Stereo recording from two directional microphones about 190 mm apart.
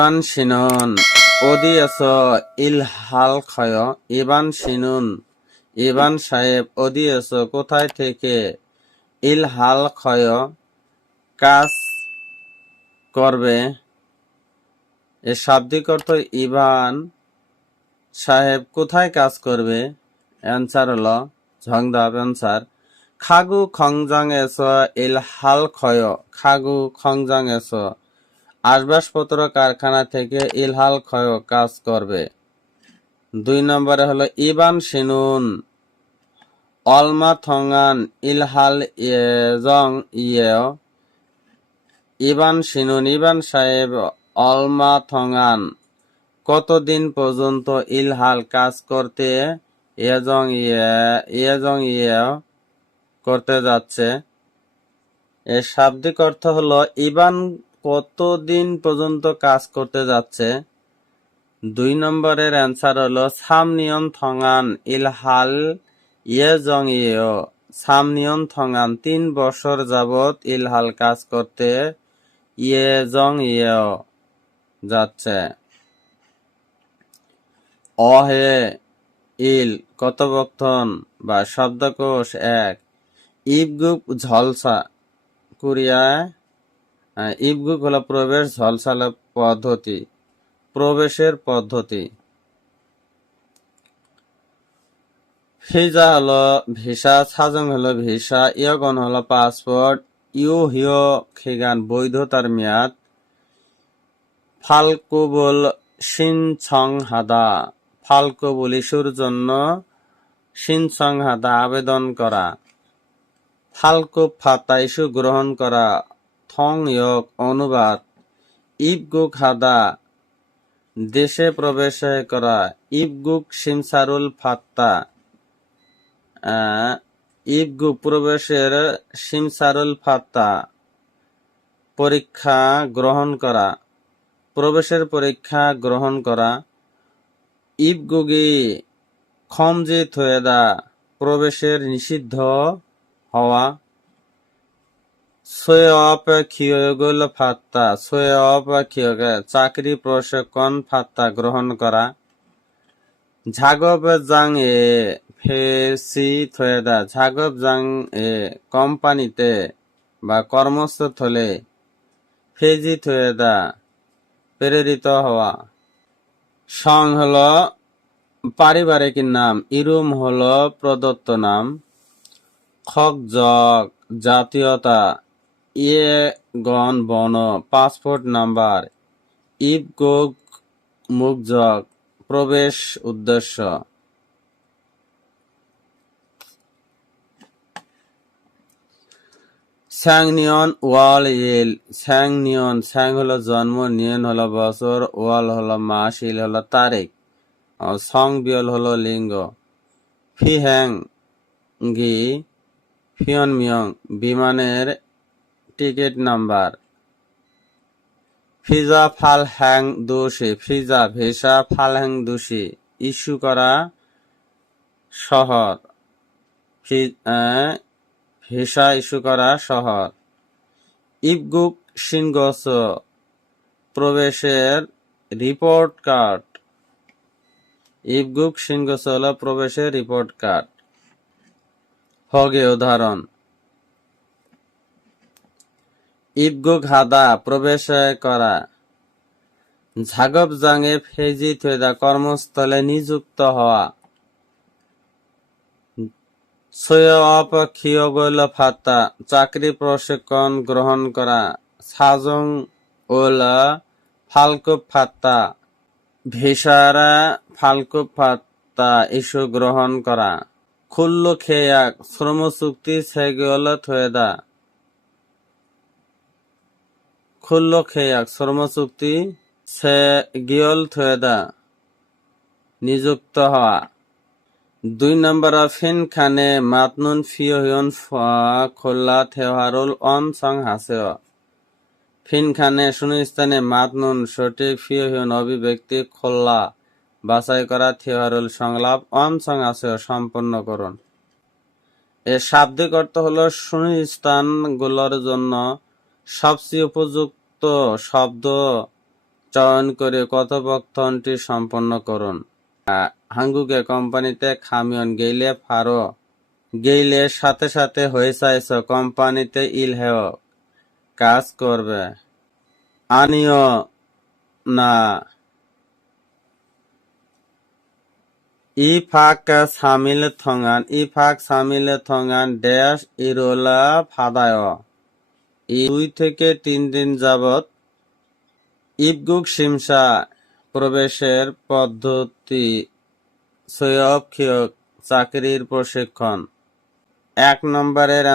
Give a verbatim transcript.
ইবান সিনুন ওদিয়াস ইল হাল খয় ইবান সিনুন ইবান সাহেব ওদিয়াস কোথায় থেকে ইল হাল খয় কাজ করবে। এর শাব্দিক অর্থ ইবান সাহেব কোথায় কাজ করবে। অ্যান্সার হলো ঝংদাব অ্যান্সার খাগু খংজাং এস ইল হাল খয় খাগু খংজাং এস আসবাবপত্র কারখানা থেকে ইলহাল খয় কাজ করবে। দুই নম্বরে হলো ইবান সিনুন অলমা থঙ্গান ইলহাল জং ইয়ে ইবান সিনুন ইবান সাহেব অলমা থঙ্গান কতদিন পর্যন্ত ইলহাল কাজ করতে ইয়জং ইয়ে ইয়জং ইয়ে করতে যাচ্ছে। এর শাব্দিক অর্থ হলো ইবান কতদিন পর্যন্ত কাজ করতে যাচ্ছে। দুই নম্বরের অ্যান্সার হলো সামনিয়ন থঙ্গান ইলহাল ইয়জং ইয়ে সামনিয়ন থঙ্গান তিন বছর যাবত ইলহাল কাজ করতে ইয়জং ইয়ে যাচ্ছে। অহে ইল কথোপকথন বা শব্দকোষ এক ইবগুক ঝলসা কোরিয়া ইবগুক হলো প্রবেশ ঝলসা পদ্ধতি প্রবেশের পদ্ধতি। ভিসা হলো ভিসা সাজং হলো ভিসা ইয়গন হলো পাসপোর্ট ইউ হিও খেগান বৈধতার মেয়াদ ফালকুবুল শিনছং হাদা ফালকুবুল ইস্যুর জন্য শিনছং হাদা আবেদন করা ফালকুব ফাতা ইস্যু গ্রহণ করা থং ইয়ক অনুবাদ ইবগুক হাদা দেশে প্রবেশ করা ইবগুক সিমসারুল ফাত্তা ইবগুক প্রবেশের সিমসারুল ফাত্তা পরীক্ষা গ্রহণ করা প্রবেশের পরীক্ষা গ্রহণ করা ইবগুগি খমজি থয়েদা প্রবেশের নিষিদ্ধ হওয়া সোয়প খিয়গুল ফাত্তা সোয়প খিয়গ চাকরি প্রশিক্ষণ ফাত্তা গ্রহণ করা ঝাগব জাং এ ফেসি থয়েদা ঝাগব জাং এ কোম্পানিতে বা কর্মস্থলে ফেজি থয়েদা প্রেরিত হওয়া। সং হলো পারিবারিক নাম ইরুম হলো প্রদত্ত নাম খক জগ জাতীয়তা ইয়ে গণ বন পাসপোর্ট নাম্বার ইবগুক মুকজক প্রবেশ উদ্দেশ্য। স্যাংনিয়ন ওয়াল ইল। স্যাংনিয়ন, স্যাং হলো জন্ম, নিয়ন হলো বছর, ওয়াল হলো মাস, ইল হলো তারিখ, সং বিয়ল হলো লিঙ্গ। ফি হ্যাং গি ফিয়ন মিয়ং, বিমানের টিকিট নাম্বার। ফিজা ফাল হ্যাং দোষে, ফ্রিজা ভেসা, ফাল হ্যাং দোষী ইস্যু করা শহর, ভেসা ইস্যু করা শহর। ইবগুক সিনগস, প্রবেশের রিপোর্ট কার্ড। ইবগুক সিনগস হল প্রবেশের রিপোর্ট কার্ড। হগে উদাহরণ। ইবগুক হাদা, প্রবেশ করা। ঝাগব জাঙে ফেজি থৈদা, কর্মস্থলে নিযুক্ত হওয়া। সৈয়প খিয়গল ফাতা, চাকরি প্রশিক্ষণ গ্রহণ করা। সাজং ওল ফালকুপ ফাতা, ভিসারা ফালকুপ ফাতা ইস্যু গ্রহণ করা। খুল্লু খেয়াক, শ্রম চুক্তি সেগল থৈদা। খুল্লু খেয়াক, শ্রম চুক্তি সে গিয়ল থৈদা, নিযুক্ত হওয়া। দুই নম্বর ফিন খানে মাতনুন ফিয়ন খোলা থেহারুল অন সং হাসে। ফিন খানে শূন্যস্থানে মাতনুন সঠিক, ফিয়ন অভিব্যক্তি, খোলা বাছাই করা, থেহারুল সংলাপ, অন সং হাসে সম্পন্ন করুন। এর শাব্দিক অর্থ হল শূন্যস্থান গুলোর জন্য সবচেয়ে উপযুক্ত শব্দ চয়ন করে কথোপকথনটি সম্পন্ন করুন। হাঙ্গুকে কোম্পানিতে খামিয়ন গেইলে ফারো, গেইলে সাথে সাথে হয়ে চাইছ, কোম্পানিতে ইল হেও কাজ করবে। আনিও না ই ফাক সামিল থঙ্গান, ই ফাক সামিল থঙ্গান ড্যাশ ইরোলা ফাদায়। দুই থেকে তিন দিন যাবত ইবগুক শিমসা, প্রবেশের পদ্ধতি। সৈয়ব খিয়ক, চাকরির প্রশিক্ষণ। এক নম্বরের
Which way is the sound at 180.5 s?
25° left (ahead or behind).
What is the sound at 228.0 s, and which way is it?
Speech, 15° left (ahead or behind).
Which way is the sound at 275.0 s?
20° left (ahead or behind).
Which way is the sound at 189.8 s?
20° left (ahead or behind).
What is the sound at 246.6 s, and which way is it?
A man's voice, 20° left (ahead or behind).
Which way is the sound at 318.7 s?
15° left (ahead or behind).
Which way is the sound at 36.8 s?
20° left (ahead or behind).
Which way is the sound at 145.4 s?
15° left (ahead or behind).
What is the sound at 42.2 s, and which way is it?
Speech, 20° left (ahead or behind).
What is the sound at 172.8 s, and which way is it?
Speech, 25° left (ahead or behind).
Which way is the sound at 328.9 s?
20° left (ahead or behind).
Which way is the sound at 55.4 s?
20° left (ahead or behind).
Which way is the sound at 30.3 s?
Centre (ahead or behind).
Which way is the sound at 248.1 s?
20° left (ahead or behind).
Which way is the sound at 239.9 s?
20° left (ahead or behind).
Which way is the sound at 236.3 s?
15° left (ahead or behind).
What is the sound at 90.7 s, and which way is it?
Speech, 15° left (ahead or behind).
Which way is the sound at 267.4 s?
15° left (ahead or behind).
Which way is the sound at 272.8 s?
10° left (ahead or behind).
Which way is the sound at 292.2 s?
15° left (ahead or behind).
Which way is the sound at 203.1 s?
20° left (ahead or behind).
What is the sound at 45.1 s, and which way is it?
Speech, 20° left (ahead or behind).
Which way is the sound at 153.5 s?
15° left (ahead or behind).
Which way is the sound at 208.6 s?
20° left (ahead or behind).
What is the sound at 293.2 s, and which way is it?
Speech, 20° left (ahead or behind).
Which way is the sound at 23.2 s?
15° left (ahead or behind).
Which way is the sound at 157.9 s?
10° left (ahead or behind).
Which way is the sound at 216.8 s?
15° left (ahead or behind).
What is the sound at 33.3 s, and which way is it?
Speech, 20° left (ahead or behind).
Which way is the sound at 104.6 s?
15° left (ahead or behind).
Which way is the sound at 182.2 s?
20° left (ahead or behind).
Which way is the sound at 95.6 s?
20° left (ahead or behind).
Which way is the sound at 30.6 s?
20° left (ahead or behind).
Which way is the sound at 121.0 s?
15° left (ahead or behind).